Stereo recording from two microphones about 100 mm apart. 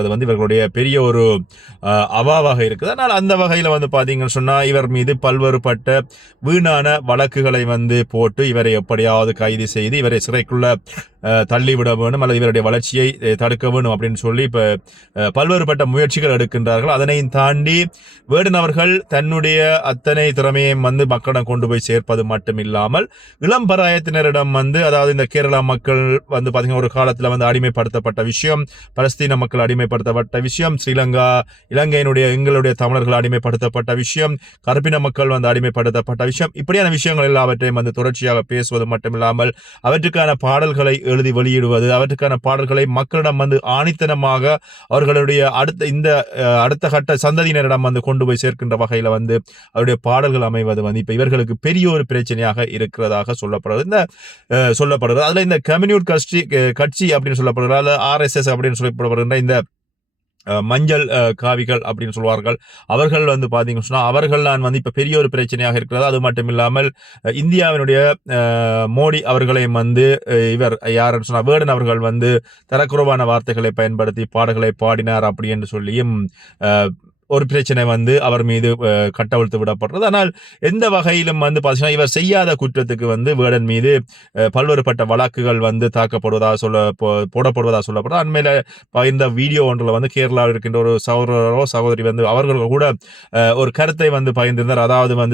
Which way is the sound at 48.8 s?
60° left (ahead or behind).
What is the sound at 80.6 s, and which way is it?
A man's voice, 65° left (ahead or behind).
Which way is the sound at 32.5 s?
10° right (ahead or behind).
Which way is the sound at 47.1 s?
70° left (ahead or behind).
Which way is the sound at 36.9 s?
70° left (ahead or behind).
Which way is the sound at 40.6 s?
70° left (ahead or behind).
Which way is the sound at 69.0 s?
70° left (ahead or behind).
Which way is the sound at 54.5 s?
70° left (ahead or behind).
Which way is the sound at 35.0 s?
5° right (ahead or behind).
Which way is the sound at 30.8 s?
80° left.